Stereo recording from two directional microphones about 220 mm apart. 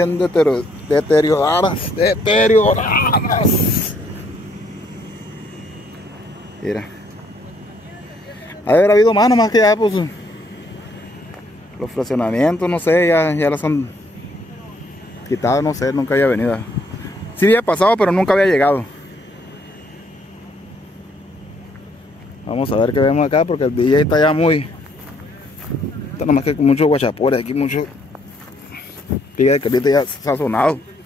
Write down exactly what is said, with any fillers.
Deterior, deterioradas, deterioradas. Mira. Ha de haber habido más, nomás que ya pues los fraccionamientos, no sé, ya, ya las han quitado, no sé, nunca había venido. Sí había pasado, pero nunca había llegado. Vamos a ver qué vemos acá, porque el D J está ya muy... Está nomás que con muchos guachapores, aquí mucho pica de carrito ya sazonado.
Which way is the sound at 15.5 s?
15° left (ahead or behind).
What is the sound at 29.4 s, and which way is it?
Speech, 30° left (ahead or behind).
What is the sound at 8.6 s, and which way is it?
Speech, 10° left (ahead or behind).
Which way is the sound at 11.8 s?
Centre (ahead or behind).